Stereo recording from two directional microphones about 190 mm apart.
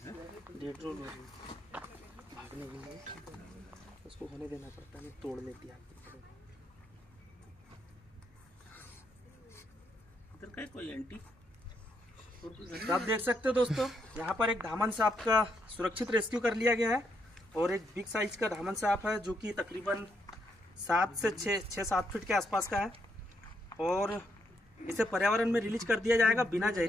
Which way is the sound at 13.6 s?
Centre (ahead or behind).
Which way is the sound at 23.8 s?
Centre (ahead or behind).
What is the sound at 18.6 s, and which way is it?
Speech, centre (ahead or behind).